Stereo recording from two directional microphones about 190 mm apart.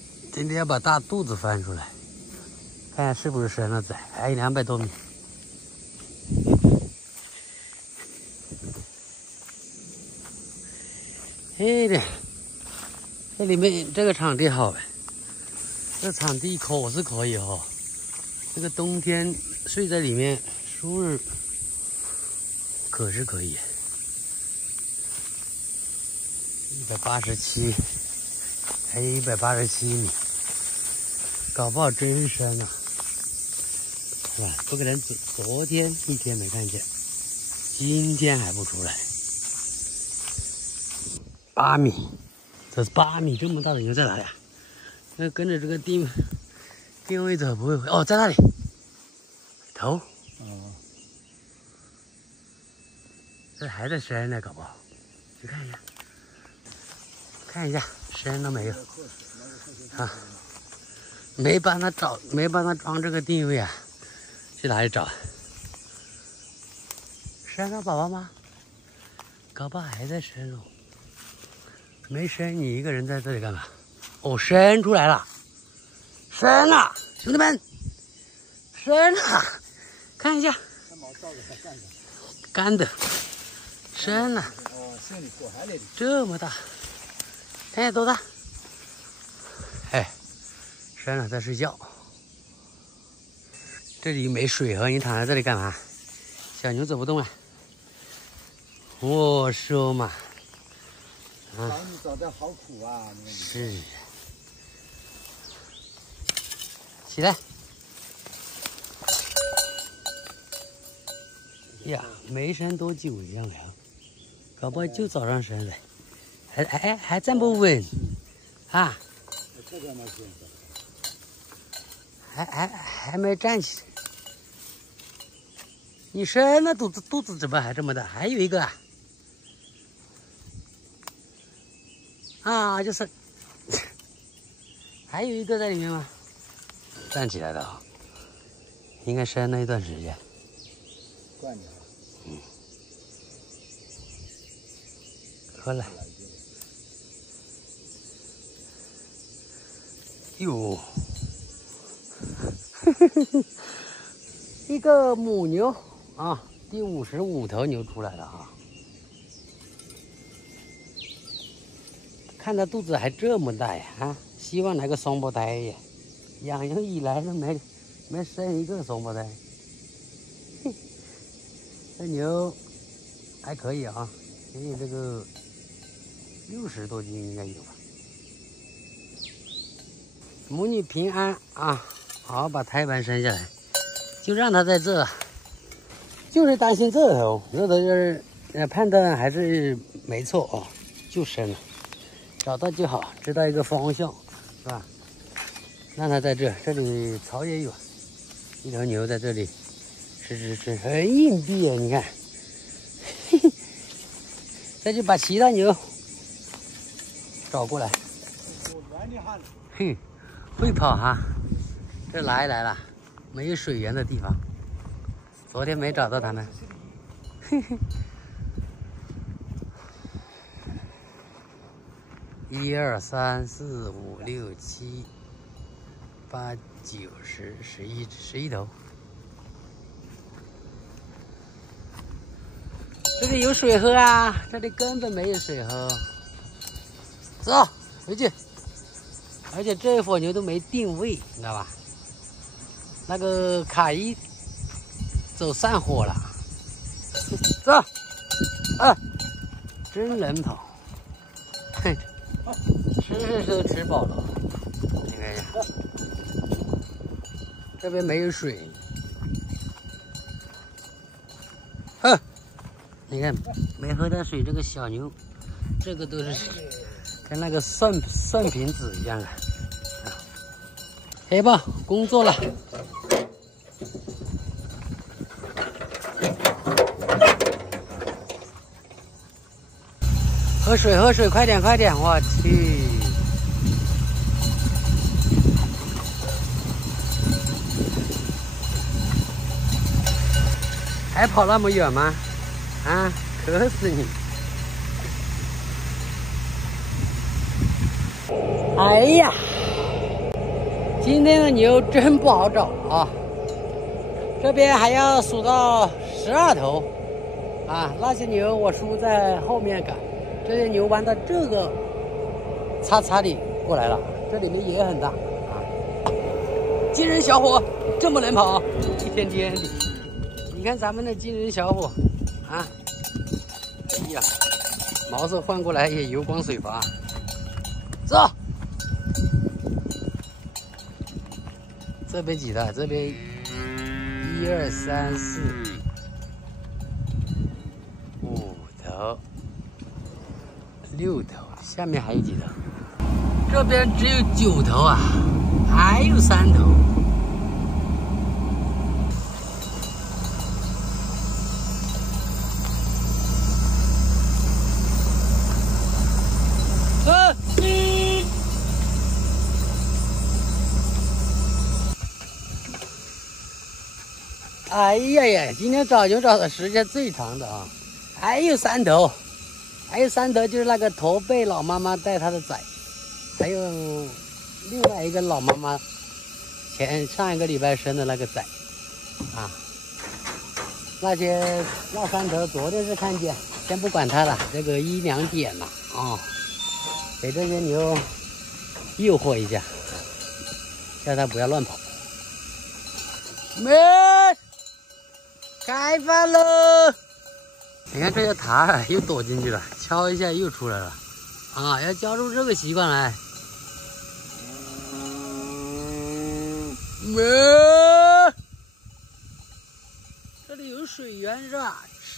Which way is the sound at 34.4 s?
35° left (ahead or behind).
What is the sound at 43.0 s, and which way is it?
Speech, 35° left (ahead or behind).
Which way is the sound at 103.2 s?
20° left (ahead or behind).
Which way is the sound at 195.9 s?
5° right (ahead or behind).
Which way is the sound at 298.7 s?
10° right (ahead or behind).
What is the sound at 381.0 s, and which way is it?
Speech, 5° right (ahead or behind).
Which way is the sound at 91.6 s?
15° left (ahead or behind).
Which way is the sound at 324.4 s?
10° right (ahead or behind).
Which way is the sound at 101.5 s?
20° left (ahead or behind).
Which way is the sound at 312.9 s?
5° right (ahead or behind).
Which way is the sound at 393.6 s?
20° left (ahead or behind).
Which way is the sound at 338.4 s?
10° left (ahead or behind).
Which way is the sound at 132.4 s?
15° left (ahead or behind).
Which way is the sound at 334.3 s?
15° left (ahead or behind).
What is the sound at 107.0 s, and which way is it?
Speech, 20° left (ahead or behind).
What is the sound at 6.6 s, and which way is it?
Snake, 25° right (ahead or behind).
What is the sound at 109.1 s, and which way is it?
Cowbell, 10° right (ahead or behind).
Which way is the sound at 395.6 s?
20° left (ahead or behind).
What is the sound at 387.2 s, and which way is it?
Speech, 15° right (ahead or behind).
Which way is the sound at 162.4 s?
Centre (ahead or behind).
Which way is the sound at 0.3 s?
15° left (ahead or behind).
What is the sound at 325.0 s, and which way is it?
Speech, 10° left (ahead or behind).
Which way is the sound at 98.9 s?
30° left (ahead or behind).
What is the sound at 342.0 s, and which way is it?
Speech, 5° right (ahead or behind).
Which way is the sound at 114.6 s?
35° left (ahead or behind).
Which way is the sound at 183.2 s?
25° left (ahead or behind).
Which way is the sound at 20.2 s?
Centre (ahead or behind).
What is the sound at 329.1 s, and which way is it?
Cowbell, 30° right (ahead or behind).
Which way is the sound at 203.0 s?
5° right (ahead or behind).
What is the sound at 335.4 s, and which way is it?
Livestock, centre (ahead or behind).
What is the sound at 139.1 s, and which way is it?
Speech, centre (ahead or behind).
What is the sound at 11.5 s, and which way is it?
Speech, 25° left (ahead or behind).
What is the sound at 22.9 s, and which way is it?
Speech, 15° left (ahead or behind).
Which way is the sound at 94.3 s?
5° left (ahead or behind).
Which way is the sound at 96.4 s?
25° left (ahead or behind).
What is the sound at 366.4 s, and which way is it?
Speech, centre (ahead or behind).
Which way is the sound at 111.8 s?
30° left (ahead or behind).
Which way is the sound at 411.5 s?
20° left (ahead or behind).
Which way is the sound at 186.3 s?
20° right (ahead or behind).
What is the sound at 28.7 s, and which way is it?
Cricket, 5° left (ahead or behind).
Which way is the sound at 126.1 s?
20° left (ahead or behind).